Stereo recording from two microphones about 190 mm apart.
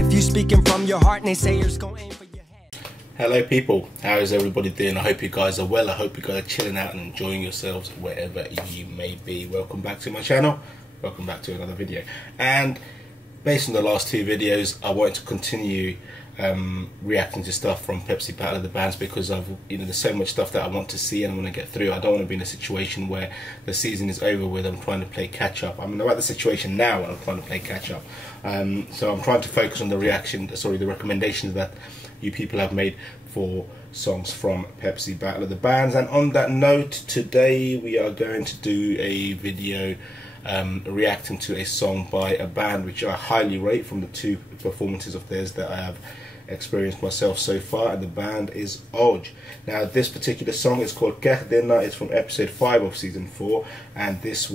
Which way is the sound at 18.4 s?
5° left (ahead or behind).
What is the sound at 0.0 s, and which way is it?
Speech, centre (ahead or behind).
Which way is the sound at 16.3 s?
5° left (ahead or behind).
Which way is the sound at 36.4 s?
5° left (ahead or behind).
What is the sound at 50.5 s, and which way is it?
Speech, centre (ahead or behind).